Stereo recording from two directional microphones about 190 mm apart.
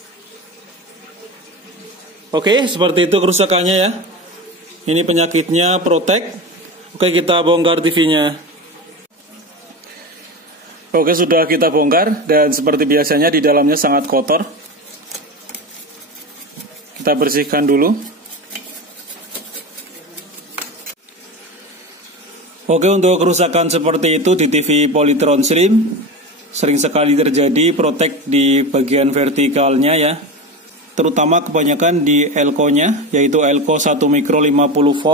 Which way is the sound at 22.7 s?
35° right (ahead or behind).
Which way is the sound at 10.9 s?
50° right (ahead or behind).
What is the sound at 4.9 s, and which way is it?
A man's voice, 35° right (ahead or behind).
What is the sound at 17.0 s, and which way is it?
A man's voice, 50° right (ahead or behind).